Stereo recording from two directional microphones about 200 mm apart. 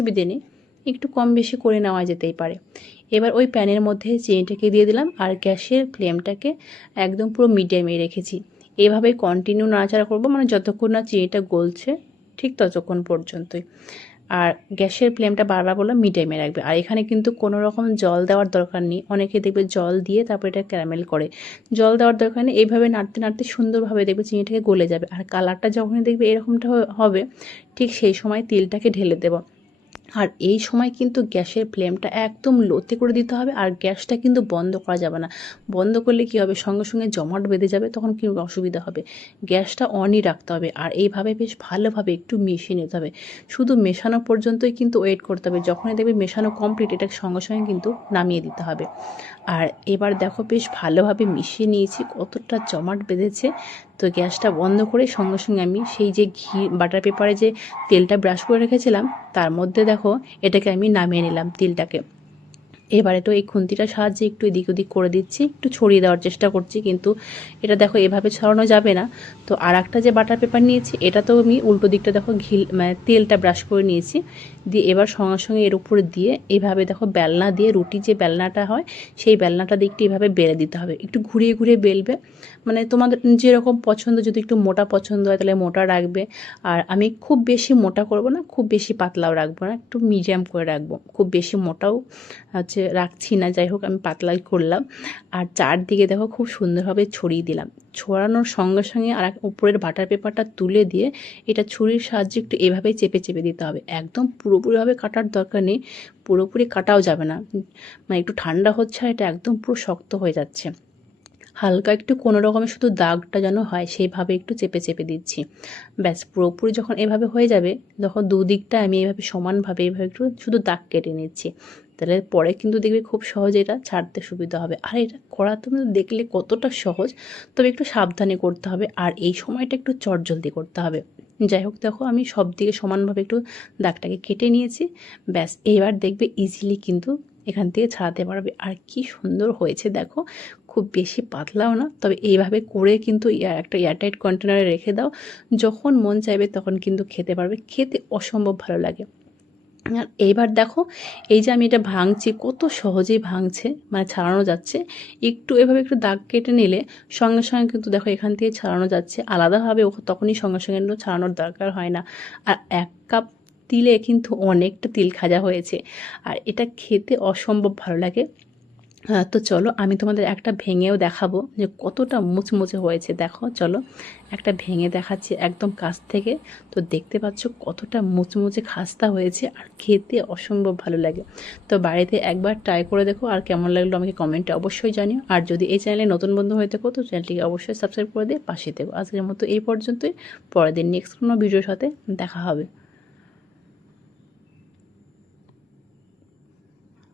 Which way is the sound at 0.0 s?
5° left (ahead or behind).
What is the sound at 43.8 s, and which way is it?
Speech, 5° left (ahead or behind).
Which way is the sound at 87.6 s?
5° left (ahead or behind).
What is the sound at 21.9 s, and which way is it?
A woman's voice, 5° left (ahead or behind).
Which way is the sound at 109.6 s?
5° left (ahead or behind).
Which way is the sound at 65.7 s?
5° left (ahead or behind).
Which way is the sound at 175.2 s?
10° left (ahead or behind).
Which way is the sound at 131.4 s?
5° left (ahead or behind).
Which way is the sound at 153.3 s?
5° left (ahead or behind).